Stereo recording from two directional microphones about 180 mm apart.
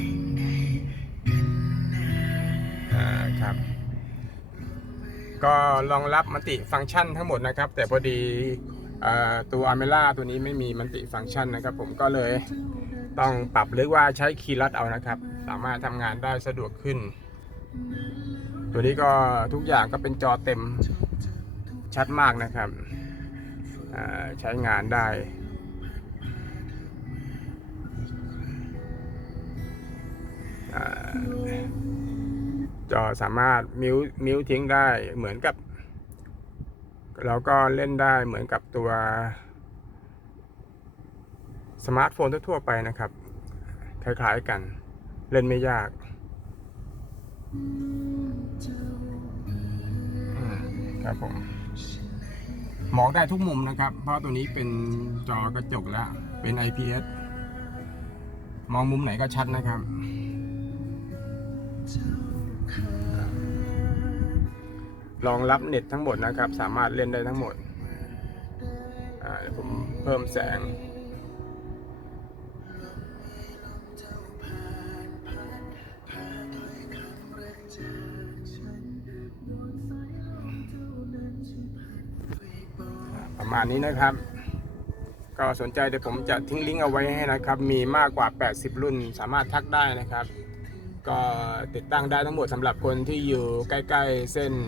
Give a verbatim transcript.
อ่าครับก็รองรับมัลติฟังก์ชันทั้งหมดนะครับแต่พอดีตัวอเมล่าตัวนี้ไม่มีมัลติฟังก์ชันนะครับผมก็เลยต้องปรับหรือว่าใช้คีย์ลัดเอานะครับสามารถทำงานได้สะดวกขึ้นตัวนี้ก็ทุกอย่างก็เป็นจอเต็มชัดมากนะครับใช้งานได้จอสามารถมิวมิวทิ้งได้เหมือนกับแล้วก็เล่นได้เหมือนกับตัวสมาร์ทโฟนทั่วไปนะครับคล้ายๆกันเล่นไม่ยากครับผมมองได้ทุกมุมนะครับเพราะตัวนี้เป็นจอกระจกแล้วเป็น ไอ พี เอส มองมุมไหนก็ชัดนะครับรองรับเน็ตทั้งหมดนะครับสามารถเล่นได้ทั้งหมดอ่าเดี๋ยวผมเพิ่มแสงประมาณนี้นะครับก็สนใจเดี๋ยวผมจะทิ้งลิงก์เอาไว้ให้นะครับมีมากกว่าแปดสิบรุ่นสามารถทักได้นะครับก็ติดตั้งได้ทั้งหมดสำหรับคนที่อยู่ใกล้ๆเส้น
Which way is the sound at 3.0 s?
Centre (ahead or behind).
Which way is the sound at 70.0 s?
30° left (ahead or behind).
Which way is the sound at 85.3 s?
10° left (ahead or behind).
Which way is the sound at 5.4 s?
Centre (ahead or behind).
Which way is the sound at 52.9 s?
20° right (ahead or behind).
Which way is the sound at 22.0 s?
10° left (ahead or behind).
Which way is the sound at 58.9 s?
25° right (ahead or behind).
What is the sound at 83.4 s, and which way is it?
Speech, 15° left (ahead or behind).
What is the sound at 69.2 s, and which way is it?
Music, 25° left (ahead or behind).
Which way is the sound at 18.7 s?
15° left (ahead or behind).